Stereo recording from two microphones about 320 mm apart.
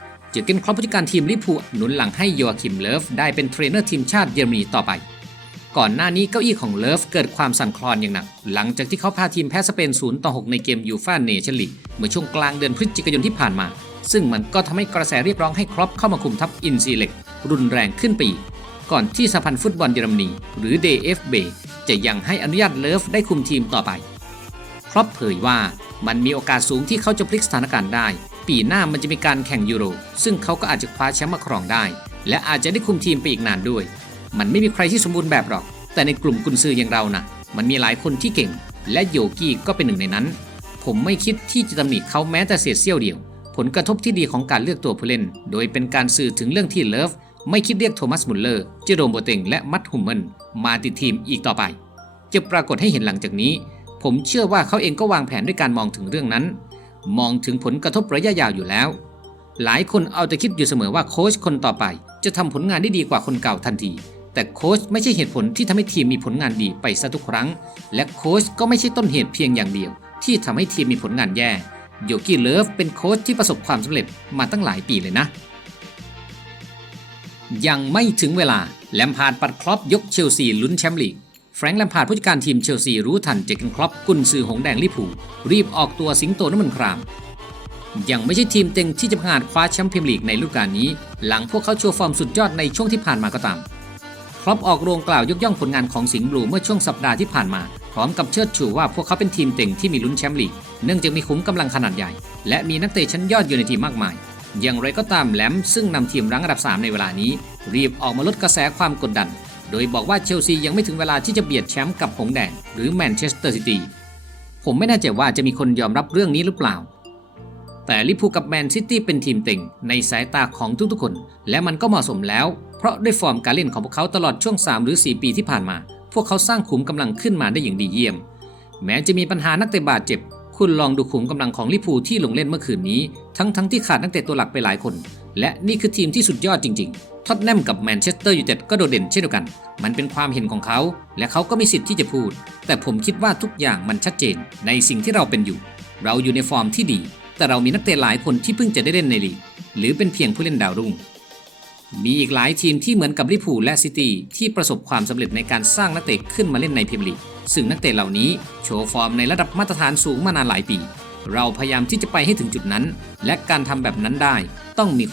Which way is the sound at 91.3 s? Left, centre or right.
Centre.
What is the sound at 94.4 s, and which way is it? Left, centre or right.
Speech, centre.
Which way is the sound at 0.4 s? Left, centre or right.
Centre.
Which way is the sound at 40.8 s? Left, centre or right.
Centre.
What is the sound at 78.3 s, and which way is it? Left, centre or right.
Speech, centre.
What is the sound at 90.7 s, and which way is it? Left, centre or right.
Speech, left.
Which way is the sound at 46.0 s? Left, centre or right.
Left.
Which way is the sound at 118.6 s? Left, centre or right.
Left.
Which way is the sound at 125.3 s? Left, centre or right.
Centre.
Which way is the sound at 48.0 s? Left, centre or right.
Centre.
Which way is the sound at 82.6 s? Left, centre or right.
Left.